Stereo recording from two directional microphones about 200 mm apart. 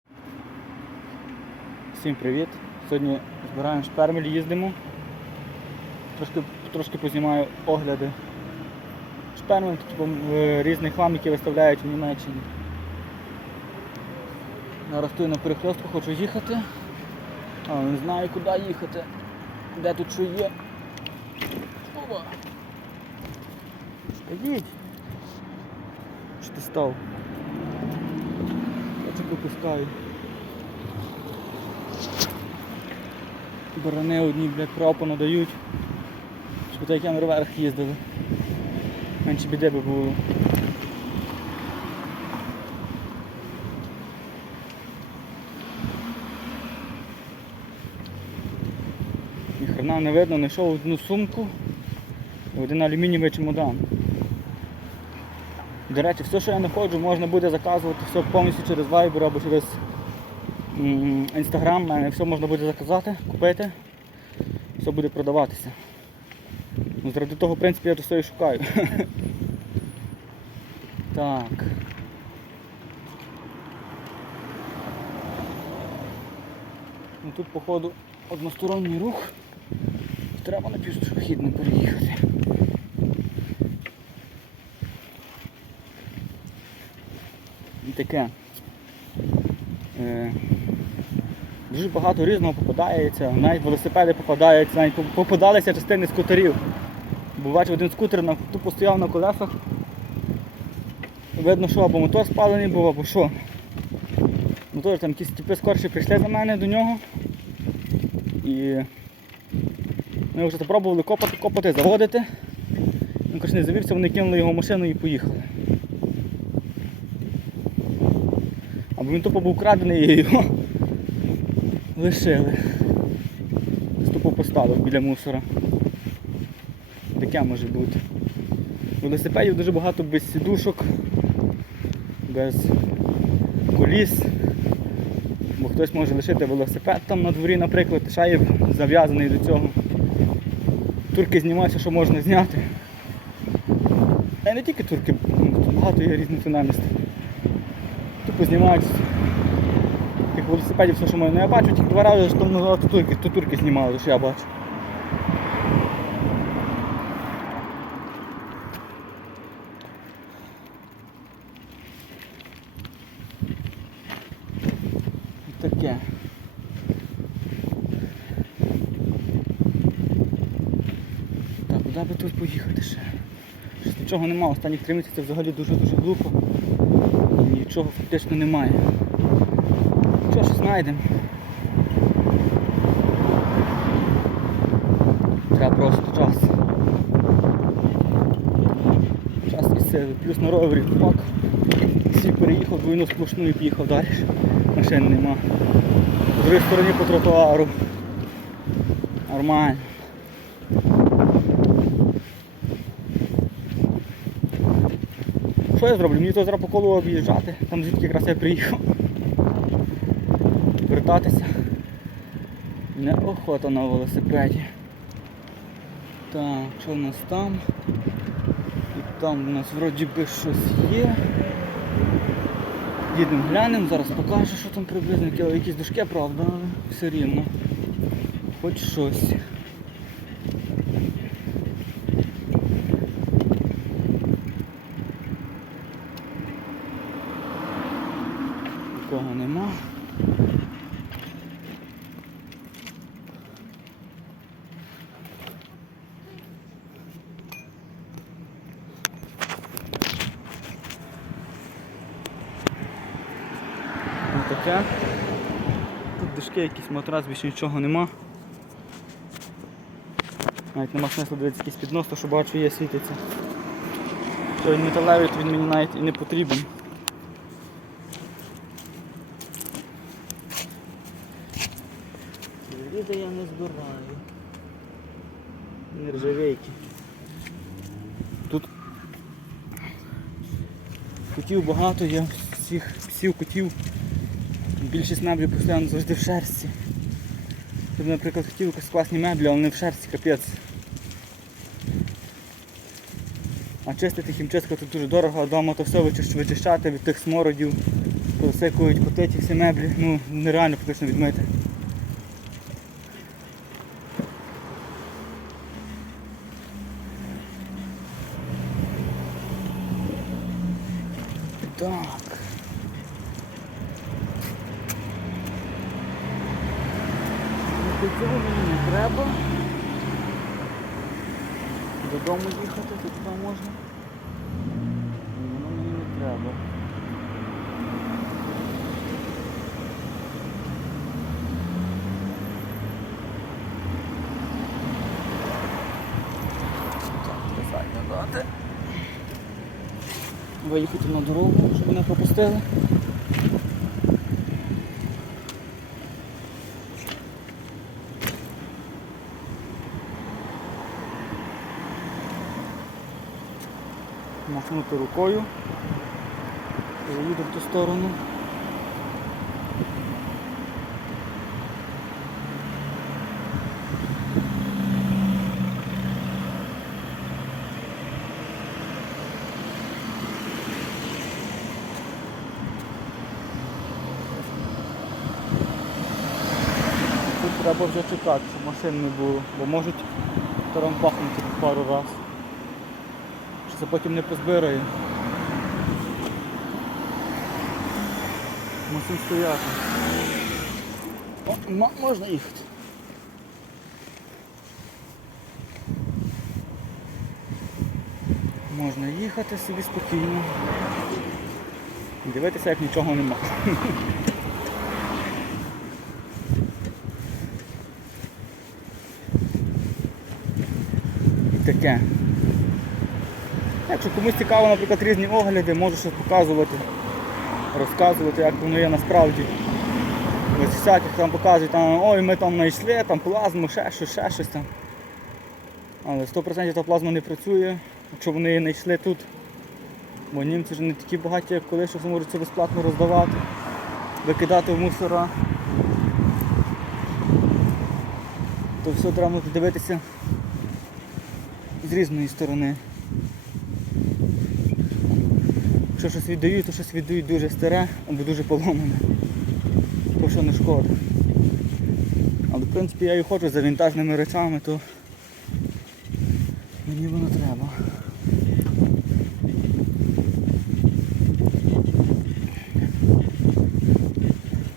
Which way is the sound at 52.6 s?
15° right (ahead or behind).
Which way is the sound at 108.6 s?
15° right (ahead or behind).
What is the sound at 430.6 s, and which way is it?
Speech, 20° right (ahead or behind).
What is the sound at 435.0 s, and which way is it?
Speech, 15° right (ahead or behind).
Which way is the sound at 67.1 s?
20° right (ahead or behind).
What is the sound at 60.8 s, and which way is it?
Speech, 20° right (ahead or behind).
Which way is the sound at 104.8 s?
20° right (ahead or behind).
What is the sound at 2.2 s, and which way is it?
Speech, 15° right (ahead or behind).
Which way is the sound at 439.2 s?
20° right (ahead or behind).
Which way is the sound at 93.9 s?
20° right (ahead or behind).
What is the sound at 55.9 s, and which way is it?
Speech, 20° right (ahead or behind).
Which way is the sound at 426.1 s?
15° right (ahead or behind).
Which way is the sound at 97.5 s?
20° right (ahead or behind).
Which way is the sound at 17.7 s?
15° right (ahead or behind).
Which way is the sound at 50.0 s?
20° right (ahead or behind).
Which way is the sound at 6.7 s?
20° right (ahead or behind).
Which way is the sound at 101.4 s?
20° right (ahead or behind).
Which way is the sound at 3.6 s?
15° right (ahead or behind).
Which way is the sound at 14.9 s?
20° right (ahead or behind).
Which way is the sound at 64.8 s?
20° right (ahead or behind).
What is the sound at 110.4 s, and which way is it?
Speech, 20° right (ahead or behind).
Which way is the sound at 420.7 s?
15° right (ahead or behind).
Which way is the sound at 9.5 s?
25° right (ahead or behind).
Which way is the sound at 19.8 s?
25° right (ahead or behind).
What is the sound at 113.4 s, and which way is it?
Speech, 25° right (ahead or behind).